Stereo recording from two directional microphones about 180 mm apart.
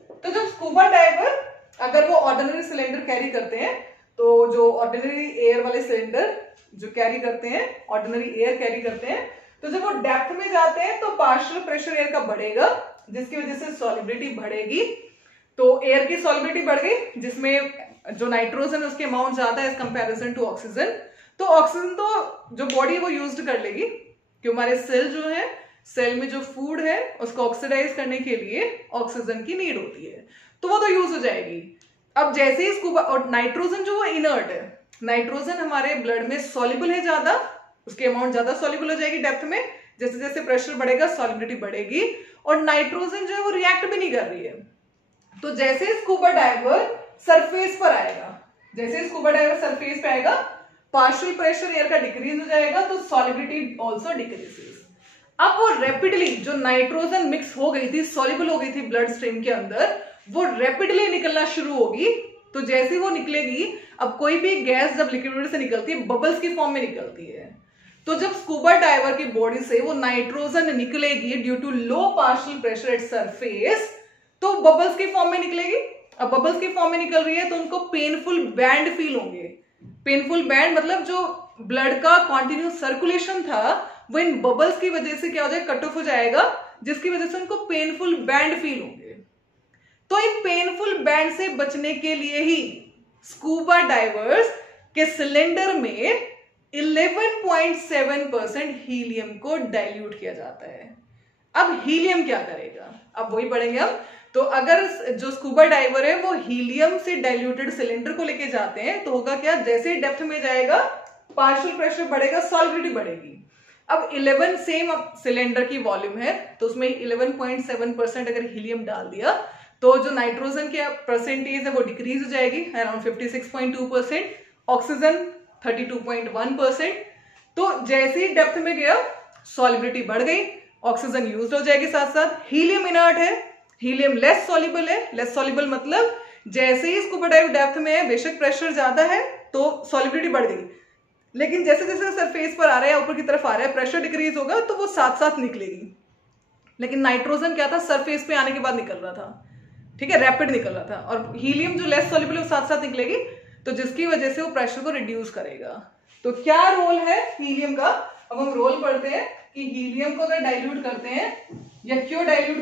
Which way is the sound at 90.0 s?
Centre (ahead or behind).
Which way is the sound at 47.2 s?
20° left (ahead or behind).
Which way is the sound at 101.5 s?
Centre (ahead or behind).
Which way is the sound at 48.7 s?
5° left (ahead or behind).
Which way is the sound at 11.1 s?
10° left (ahead or behind).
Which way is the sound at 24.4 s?
5° left (ahead or behind).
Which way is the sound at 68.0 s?
5° left (ahead or behind).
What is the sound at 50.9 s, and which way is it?
A man's voice, 15° left (ahead or behind).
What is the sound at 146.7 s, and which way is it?
A woman's voice, 5° left (ahead or behind).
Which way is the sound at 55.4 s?
10° left (ahead or behind).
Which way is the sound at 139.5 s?
5° left (ahead or behind).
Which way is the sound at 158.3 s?
5° left (ahead or behind).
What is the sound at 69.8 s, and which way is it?
A man's voice, 5° left (ahead or behind).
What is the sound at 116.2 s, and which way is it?
A woman's voice, centre (ahead or behind).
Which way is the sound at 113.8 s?
5° left (ahead or behind).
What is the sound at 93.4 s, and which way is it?
A man's voice, centre (ahead or behind).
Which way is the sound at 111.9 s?
10° left (ahead or behind).